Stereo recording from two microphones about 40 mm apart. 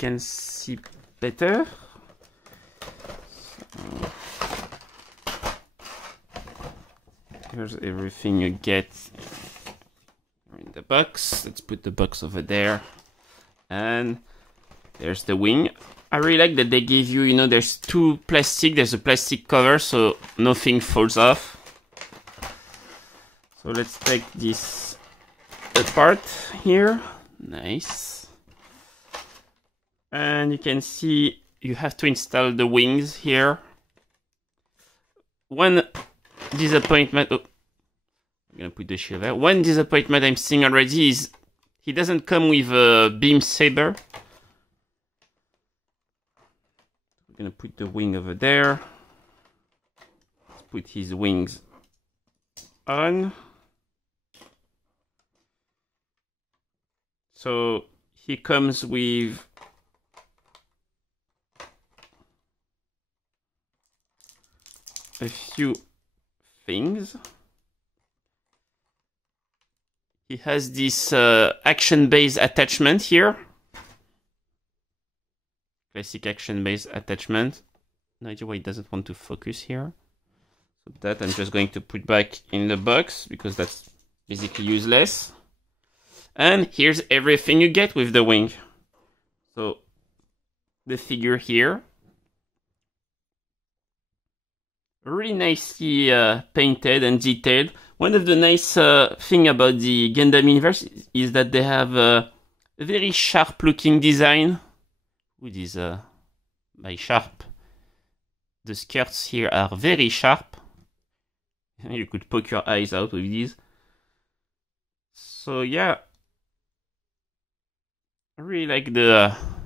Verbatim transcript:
can see better. Here's everything you get in the box. Let's put the box over there. And there's the wing. I really like that they give you, you know, there's two plastic. There's a plastic cover, so nothing falls off. So let's take this apart here. Nice. And you can see you have to install the wings here. One disappointment. Oh, I'm gonna put the shield there. One disappointment I'm seeing already is he doesn't come with a beam saber. We're gonna put the wing over there. Let's put his wings on. So he comes with a few things. He has this uh, action-based attachment here. Classic action-based attachment. No idea why it doesn't want to focus here. So that I'm just going to put back in the box because that's basically useless. And here's everything you get with the wing. So the figure here. Really nicely uh, painted and detailed. One of the nice uh, thing about the Gundam universe is that they have a very sharp looking design. With this uh, by sharp. The skirts here are very sharp. You could poke your eyes out with these. So yeah, I really like the uh,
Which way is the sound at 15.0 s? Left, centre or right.
Centre.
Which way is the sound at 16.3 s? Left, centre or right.
Left.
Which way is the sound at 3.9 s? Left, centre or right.
Centre.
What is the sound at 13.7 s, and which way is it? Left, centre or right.
Speech, centre.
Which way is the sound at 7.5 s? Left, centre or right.
Left.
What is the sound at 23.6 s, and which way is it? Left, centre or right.
Speech, left.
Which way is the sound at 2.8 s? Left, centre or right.
Left.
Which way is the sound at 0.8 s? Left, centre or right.
Left.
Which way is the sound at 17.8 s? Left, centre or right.
Centre.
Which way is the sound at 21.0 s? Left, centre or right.
Centre.